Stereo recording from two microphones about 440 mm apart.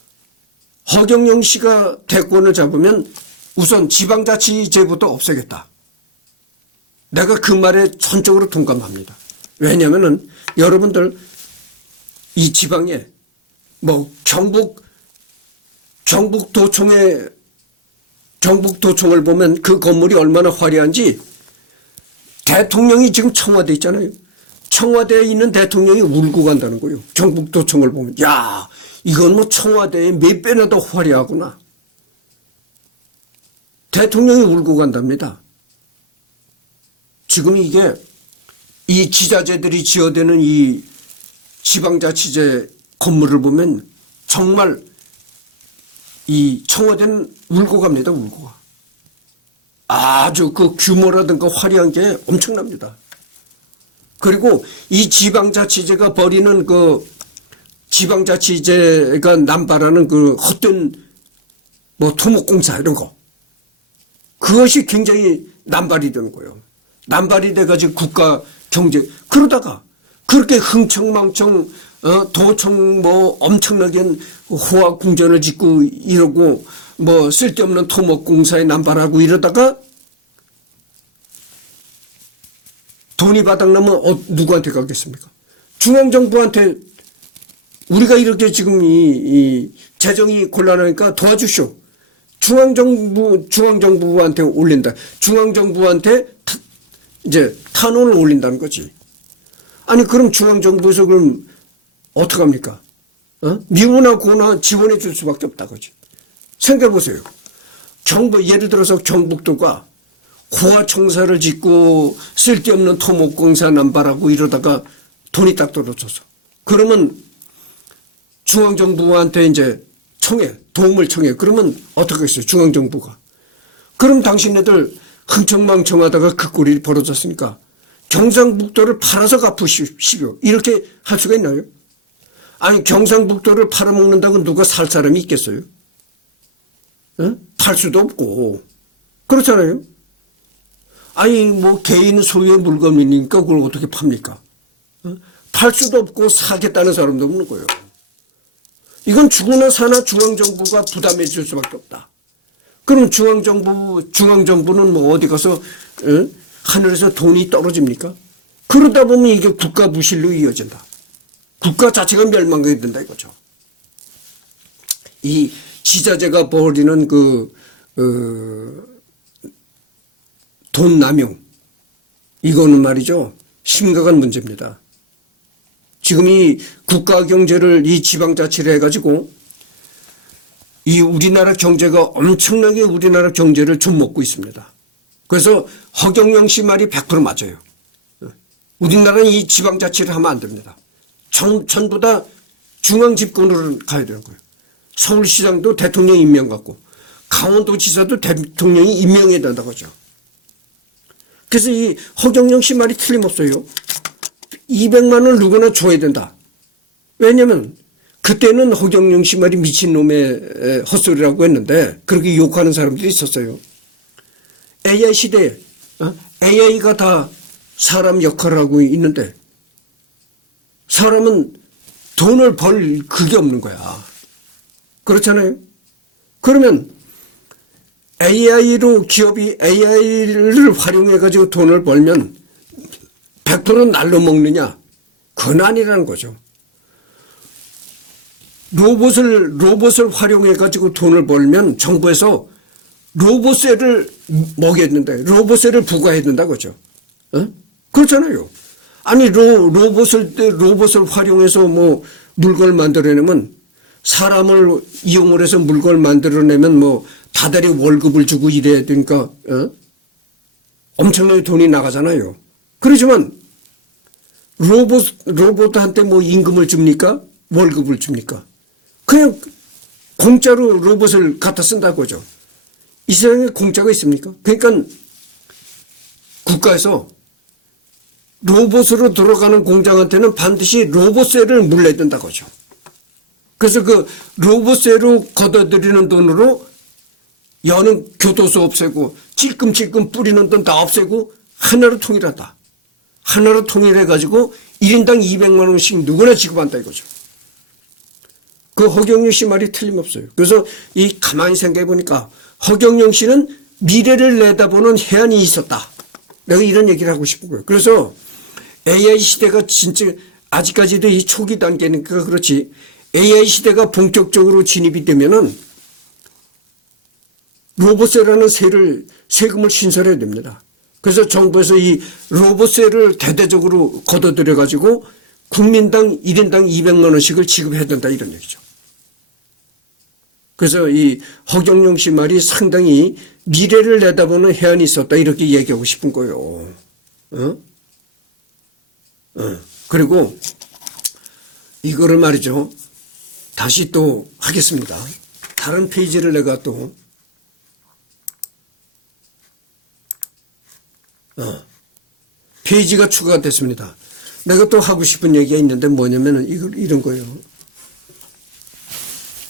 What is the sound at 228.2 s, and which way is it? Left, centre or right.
Speech, right.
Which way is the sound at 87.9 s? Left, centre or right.
Right.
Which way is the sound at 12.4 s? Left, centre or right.
Right.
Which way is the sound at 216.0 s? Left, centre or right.
Right.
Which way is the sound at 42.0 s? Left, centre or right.
Right.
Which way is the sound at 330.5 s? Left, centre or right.
Right.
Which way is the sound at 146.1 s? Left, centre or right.
Right.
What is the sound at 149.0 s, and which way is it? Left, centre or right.
Speech, right.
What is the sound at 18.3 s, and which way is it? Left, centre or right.
Speech, right.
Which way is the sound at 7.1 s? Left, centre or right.
Right.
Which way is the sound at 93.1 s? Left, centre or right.
Right.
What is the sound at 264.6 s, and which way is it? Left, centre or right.
Speech, right.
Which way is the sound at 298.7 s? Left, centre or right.
Right.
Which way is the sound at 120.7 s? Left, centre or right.
Right.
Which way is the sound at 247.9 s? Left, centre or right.
Right.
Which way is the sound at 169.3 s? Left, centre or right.
Right.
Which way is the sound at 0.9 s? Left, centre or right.
Right.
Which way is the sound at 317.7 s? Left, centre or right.
Right.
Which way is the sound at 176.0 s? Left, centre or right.
Right.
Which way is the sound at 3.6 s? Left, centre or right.
Right.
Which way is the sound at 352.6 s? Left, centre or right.
Right.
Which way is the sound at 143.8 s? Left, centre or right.
Right.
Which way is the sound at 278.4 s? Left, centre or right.
Right.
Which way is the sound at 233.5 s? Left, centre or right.
Right.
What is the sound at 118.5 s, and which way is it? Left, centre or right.
Speech, right.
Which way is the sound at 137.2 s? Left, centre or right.
Right.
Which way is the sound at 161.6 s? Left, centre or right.
Right.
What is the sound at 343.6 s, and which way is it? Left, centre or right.
A man's voice, right.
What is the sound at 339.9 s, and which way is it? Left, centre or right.
A man's voice, right.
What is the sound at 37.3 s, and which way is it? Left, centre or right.
Speech, right.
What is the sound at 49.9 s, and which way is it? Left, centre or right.
Speech, right.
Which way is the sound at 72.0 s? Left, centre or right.
Right.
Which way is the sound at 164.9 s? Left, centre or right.
Right.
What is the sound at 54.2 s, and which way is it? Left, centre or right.
Speech, right.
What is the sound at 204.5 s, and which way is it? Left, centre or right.
Speech, right.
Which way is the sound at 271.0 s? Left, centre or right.
Right.